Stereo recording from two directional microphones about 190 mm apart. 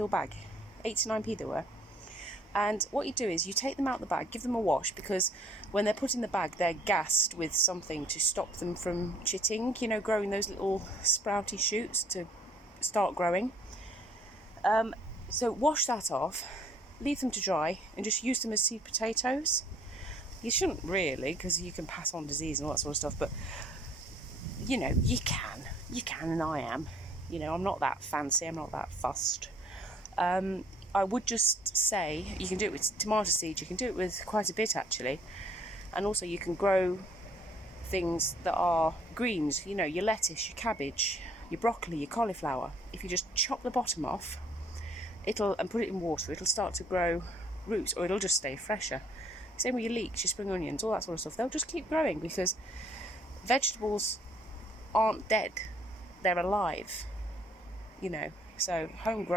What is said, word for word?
bag, eighty-nine p they were. And what you do is you take them out of the bag, give them a wash, because when they're put in the bag they're gassed with something to stop them from chitting, you know, growing those little sprouty shoots to start growing. Um, so wash that off, leave them to dry, and just use them as seed potatoes. You shouldn't really, because you can pass on disease and all that sort of stuff, but you know, you can, you can, and I am. You know, I'm not that fancy, I'm not that fussed. Um, I would just say, you can do it with tomato seeds, you can do it with quite a bit actually, and also you can grow things that are greens, you know, your lettuce, your cabbage, your broccoli, your cauliflower. If you just chop the bottom off, it'll and put it in water, it'll start to grow roots, or it'll just stay fresher. Same with your leeks, your spring onions, all that sort of stuff. They'll just keep growing, because vegetables aren't dead, they're alive, you know. So homegrown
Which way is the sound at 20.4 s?
Centre (ahead or behind).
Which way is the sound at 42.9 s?
35° left (ahead or behind).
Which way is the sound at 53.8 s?
10° left (ahead or behind).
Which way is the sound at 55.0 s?
35° left (ahead or behind).